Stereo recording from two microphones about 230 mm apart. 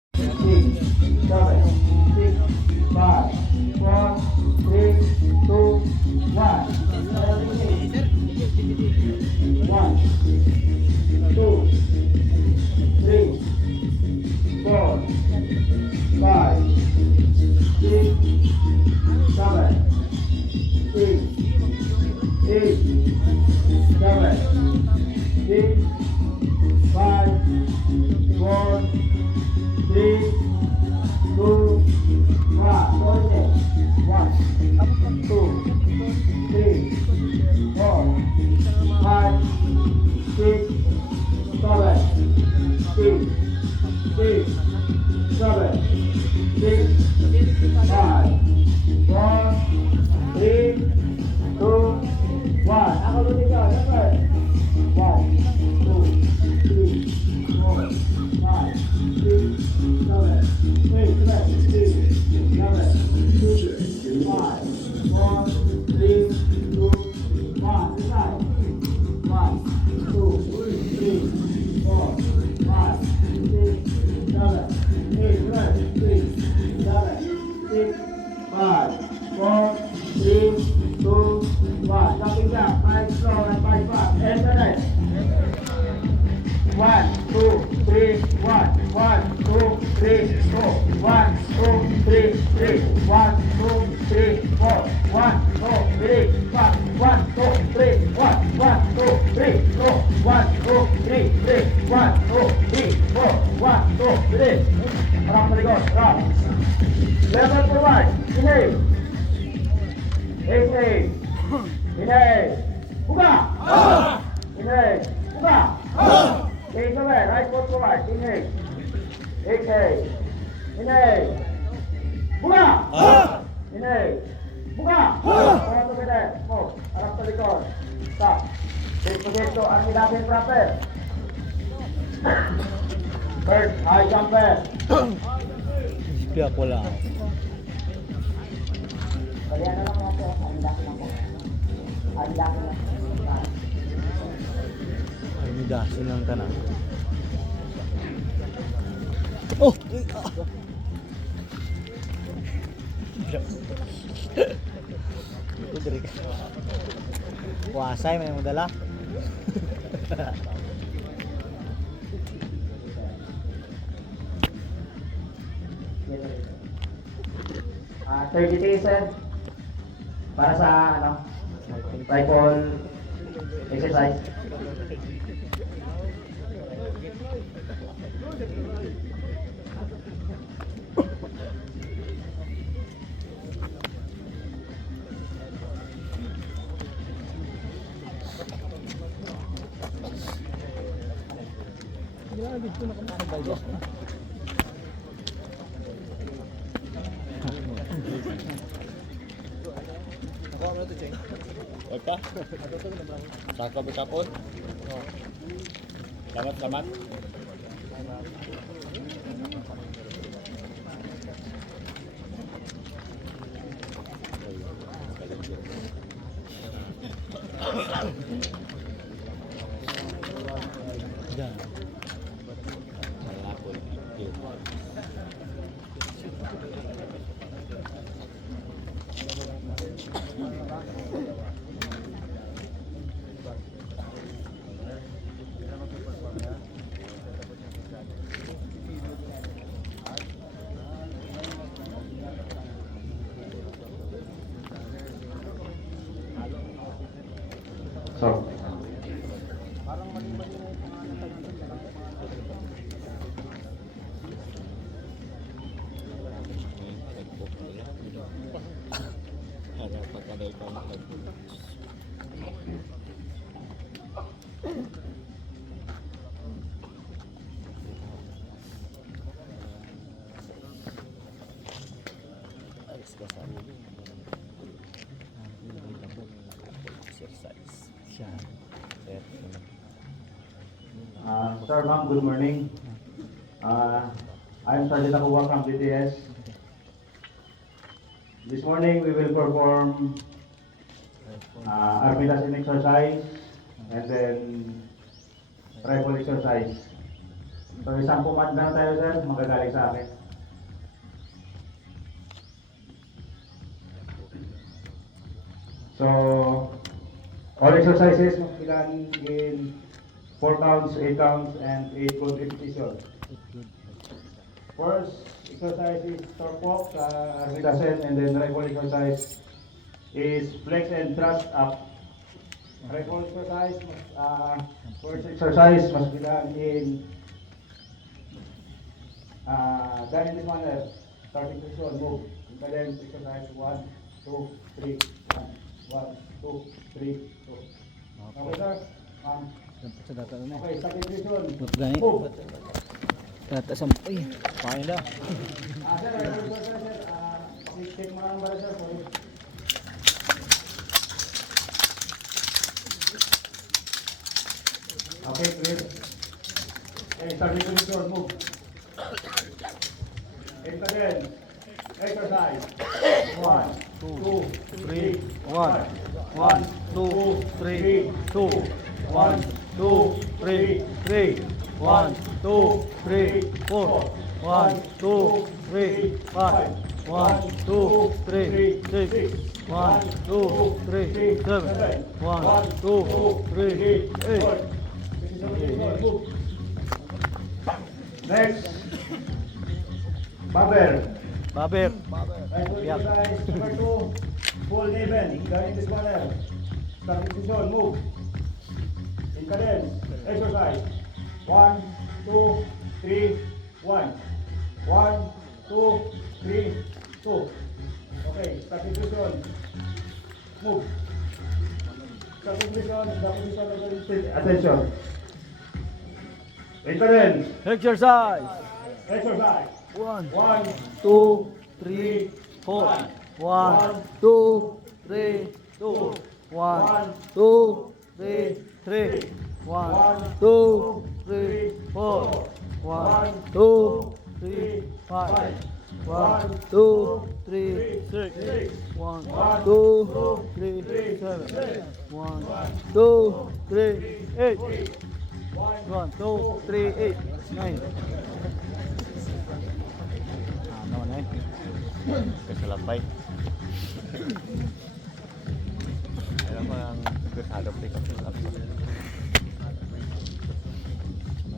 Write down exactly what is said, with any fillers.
Oh! Wasay, may madala. uh, thirty pesos para sa ano, rifle exercise. Dito na kami sa bayo. Ako ano to, Cheng? Opa? Saka betapon? Oo. Salamat, salamat. Dah. So, Uh, sir, ma'am, good morning. Uh, I'm Sergeant Akuwa from B T S. This morning we will perform uh, army lesson exercise and then rifle exercise. So isang pumat na tayo, sir, magagaling sa akin. So all exercises must be done in four counts, eight counts, and eight good repetitions. First exercise is torque walk, uh, army lesson, and then rifle exercise is flex and thrust up. Rifle exercise, uh, first exercise must be done in uh, done in this manner. Starting position, move. And then exercise one, two, three, one, one, two, three, two. Okay, sir. Um, Okay, starting position. Move. Tata sampai. Paano na? Ah, sir, sir, sir, sir. Ah, paki-check mo lang ba, sir? Sorry. Okay, clear. Okay, starting position. Move. And again. Exercise. One, two, three, one, one, two, three, two. One, two, three, three. One, two, three, four. One, two, three, five. One, two, three, six. One, two, three, seven. One, two, three, eight. Next. Baber. Baber. Exercise number two. Full even. Going this manner. Starting position. Move. In cadence, exercise. One, two, three, one. One, two, three, two. Okay, starting position. Move. Starting position, starting position, attention. In cadence. Exercise. Exercise. One, one, two, three, four. One, two, three, two. One, two, three. Three, one, two, three, four, one, two, three, five, one, two, three, six, one, two, three, seven, one, two, three, eight, one, two, three, eight, nine. Ano na eh? Kasalapay. Alam mo ang kasarap dito sa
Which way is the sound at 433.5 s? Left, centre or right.
Centre.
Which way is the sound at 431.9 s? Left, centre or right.
Centre.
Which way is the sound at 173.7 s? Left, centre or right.
Left.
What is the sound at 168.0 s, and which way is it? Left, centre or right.
Speech, left.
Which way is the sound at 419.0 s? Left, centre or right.
Left.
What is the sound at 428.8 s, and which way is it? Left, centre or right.
Speech, centre.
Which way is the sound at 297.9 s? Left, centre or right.
Left.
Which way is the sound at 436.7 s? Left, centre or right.
Centre.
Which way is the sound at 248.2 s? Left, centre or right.
Left.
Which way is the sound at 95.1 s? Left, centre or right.
Left.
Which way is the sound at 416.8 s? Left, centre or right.
Left.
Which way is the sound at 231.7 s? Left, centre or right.
Left.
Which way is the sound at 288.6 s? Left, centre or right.
Left.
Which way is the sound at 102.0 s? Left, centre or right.
Left.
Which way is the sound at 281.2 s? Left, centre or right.
Left.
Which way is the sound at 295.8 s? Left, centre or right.
Left.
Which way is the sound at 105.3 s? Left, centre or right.
Left.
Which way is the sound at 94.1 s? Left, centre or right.
Left.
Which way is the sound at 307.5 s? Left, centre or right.
Left.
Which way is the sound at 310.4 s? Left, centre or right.
Left.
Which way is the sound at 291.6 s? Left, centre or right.
Left.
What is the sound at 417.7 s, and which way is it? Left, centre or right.
Speech, centre.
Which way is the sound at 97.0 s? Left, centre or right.
Left.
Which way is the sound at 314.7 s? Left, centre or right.
Left.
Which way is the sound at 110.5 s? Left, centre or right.
Left.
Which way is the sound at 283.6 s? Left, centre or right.
Left.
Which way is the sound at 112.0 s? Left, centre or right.
Left.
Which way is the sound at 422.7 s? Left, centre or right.
Centre.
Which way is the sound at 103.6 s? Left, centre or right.
Left.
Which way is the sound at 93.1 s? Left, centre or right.
Left.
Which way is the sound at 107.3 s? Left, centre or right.
Left.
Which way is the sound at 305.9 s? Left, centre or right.
Left.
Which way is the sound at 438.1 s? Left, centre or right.
Centre.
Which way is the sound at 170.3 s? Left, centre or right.
Left.